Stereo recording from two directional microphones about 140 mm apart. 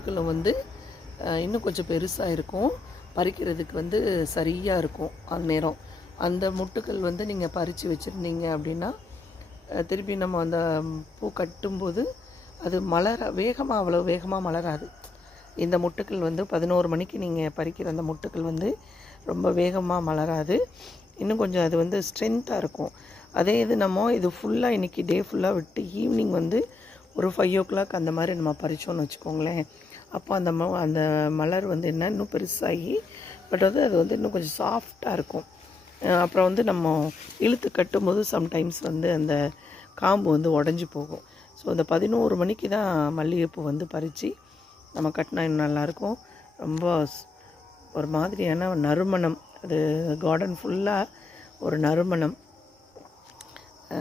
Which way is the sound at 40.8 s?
5° left (ahead or behind).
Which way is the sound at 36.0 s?
15° left (ahead or behind).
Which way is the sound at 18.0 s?
10° left (ahead or behind).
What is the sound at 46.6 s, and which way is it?
Cricket, 5° left (ahead or behind).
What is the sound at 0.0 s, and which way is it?
Speech, 30° left (ahead or behind).